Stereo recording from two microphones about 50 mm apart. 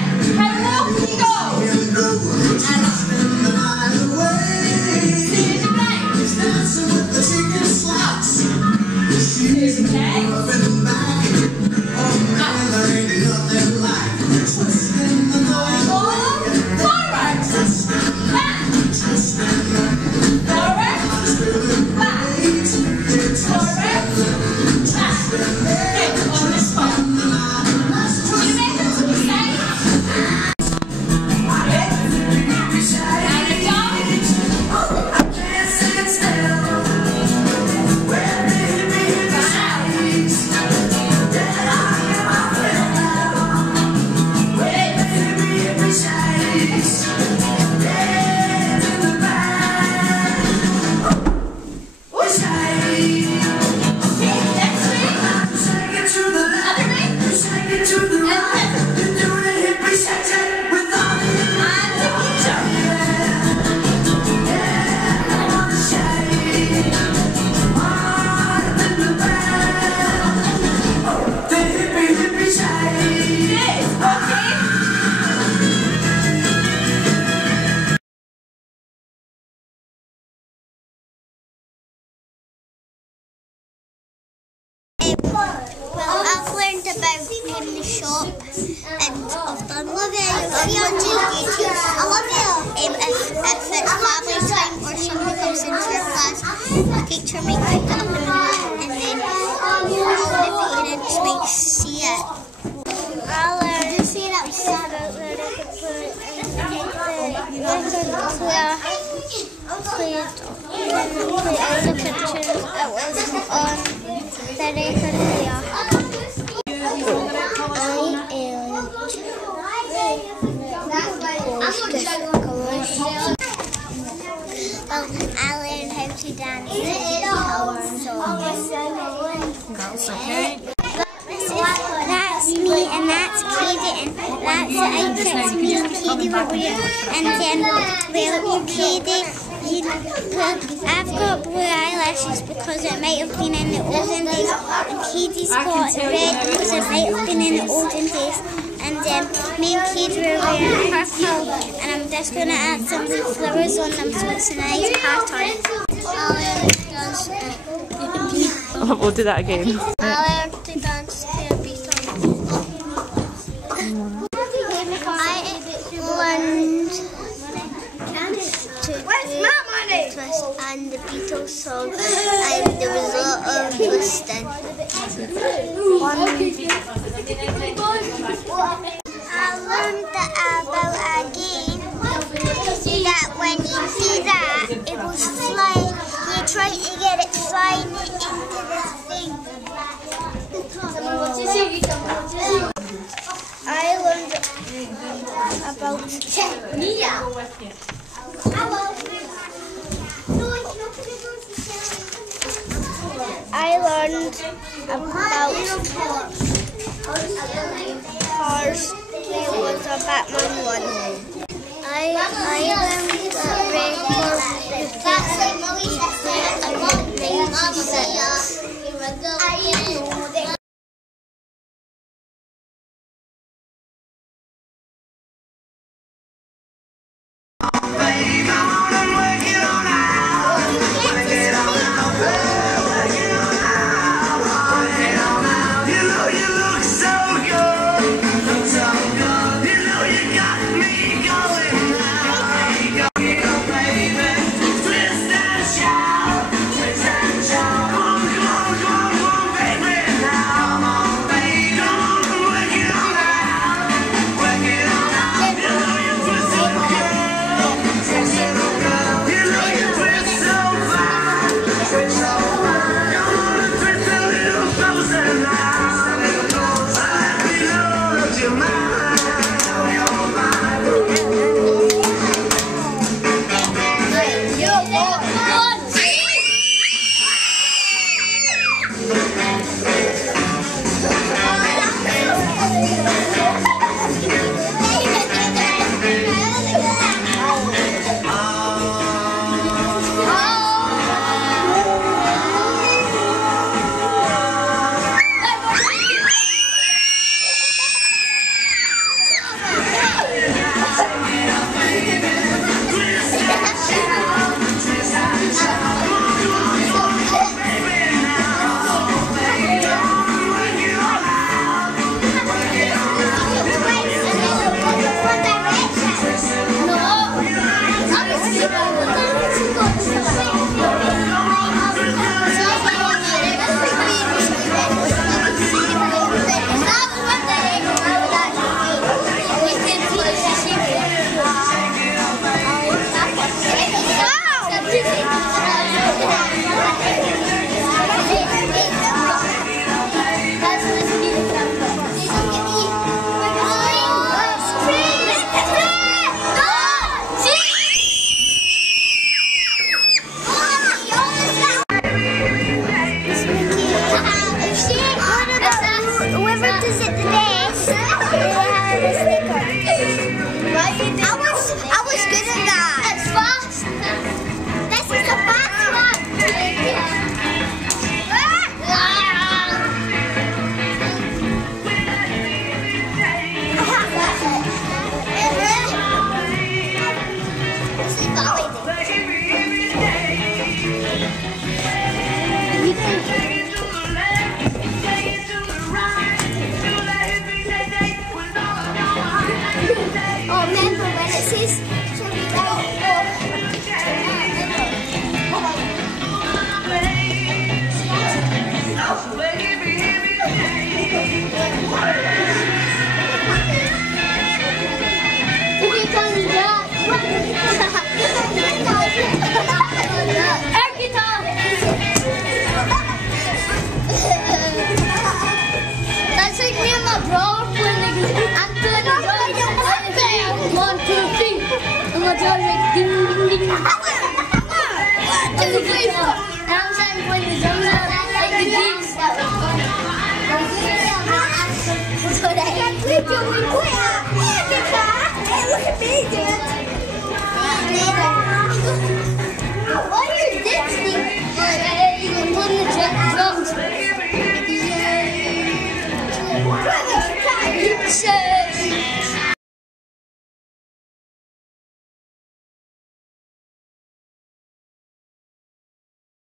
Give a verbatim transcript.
Well, I've learned about in the shop and I've done love you. See you on YouTube. I love you. Um, if, if it's family time or somebody comes into your class, the teacher might pick it up in the room and then all the parents might see it. I learned to see that sad out there. I could put and take the clear, clear, play all the pictures that was on the record player. Well, I learned how to dance and our songs. That's okay. That's me and that's Katie and that's the outfits me and Katie were wearing. And then, well, Katie, you, I've got blue eyelashes because it might have been in the olden days. And Katie's got red because it might have been in the olden days. And um, me and Katie were wearing purple, and I'm just going to add some flowers on them so it's a nice pattern. Oh, we'll do that again. I learned to dance to a beat on. I learned to do twist and the Beatles song, and there was a lot of twisting. I learned that about a game that when you see that, it was flying. You try to get it flying into the thing. I learned about I learned about cars. It was a Batman one. I I learned that record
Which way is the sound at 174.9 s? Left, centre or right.
Left.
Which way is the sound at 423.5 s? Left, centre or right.
Right.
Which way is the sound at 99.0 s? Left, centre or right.
Centre.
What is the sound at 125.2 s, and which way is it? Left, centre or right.
Child singing, centre.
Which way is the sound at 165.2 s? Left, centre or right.
Centre.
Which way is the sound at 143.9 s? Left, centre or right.
Centre.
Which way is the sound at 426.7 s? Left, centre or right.
Right.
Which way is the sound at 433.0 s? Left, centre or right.
Left.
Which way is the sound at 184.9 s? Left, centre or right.
Centre.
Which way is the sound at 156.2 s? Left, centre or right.
Centre.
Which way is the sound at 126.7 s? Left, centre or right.
Centre.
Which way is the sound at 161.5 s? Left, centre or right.
Centre.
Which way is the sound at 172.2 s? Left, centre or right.
Right.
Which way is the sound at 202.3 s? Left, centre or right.
Centre.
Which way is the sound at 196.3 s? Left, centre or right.
Right.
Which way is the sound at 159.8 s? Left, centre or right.
Centre.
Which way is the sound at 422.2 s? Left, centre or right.
Right.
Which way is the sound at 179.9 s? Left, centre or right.
Centre.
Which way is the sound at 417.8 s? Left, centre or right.
Right.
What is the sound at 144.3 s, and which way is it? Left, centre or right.
A child's voice, centre.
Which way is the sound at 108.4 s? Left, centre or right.
Centre.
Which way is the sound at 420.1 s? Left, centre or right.
Left.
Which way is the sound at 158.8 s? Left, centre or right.
Centre.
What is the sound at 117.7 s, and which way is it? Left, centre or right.
Hands, centre.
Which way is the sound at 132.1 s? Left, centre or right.
Right.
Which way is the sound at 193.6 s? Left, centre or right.
Centre.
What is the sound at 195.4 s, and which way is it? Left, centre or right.
Music, right.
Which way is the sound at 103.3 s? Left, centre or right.
Centre.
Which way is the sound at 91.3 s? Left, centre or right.
Centre.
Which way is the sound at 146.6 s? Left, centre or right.
Right.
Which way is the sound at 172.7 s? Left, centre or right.
Centre.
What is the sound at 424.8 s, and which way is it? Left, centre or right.
Children playing, centre.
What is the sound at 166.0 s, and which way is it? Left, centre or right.
Child singing, centre.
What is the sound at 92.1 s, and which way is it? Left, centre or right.
Children playing, centre.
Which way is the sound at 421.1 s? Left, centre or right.
Right.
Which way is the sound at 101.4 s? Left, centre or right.
Centre.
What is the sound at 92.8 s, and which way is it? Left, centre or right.
Children playing, centre.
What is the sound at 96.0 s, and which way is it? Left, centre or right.
Children playing, centre.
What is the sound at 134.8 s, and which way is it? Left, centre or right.
A woman's voice, centre.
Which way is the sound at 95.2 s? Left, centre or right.
Centre.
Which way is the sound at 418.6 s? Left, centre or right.
Right.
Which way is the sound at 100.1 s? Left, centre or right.
Centre.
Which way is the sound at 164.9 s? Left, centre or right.
Centre.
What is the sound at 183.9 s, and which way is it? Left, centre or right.
Children playing, centre.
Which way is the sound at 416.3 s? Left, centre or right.
Right.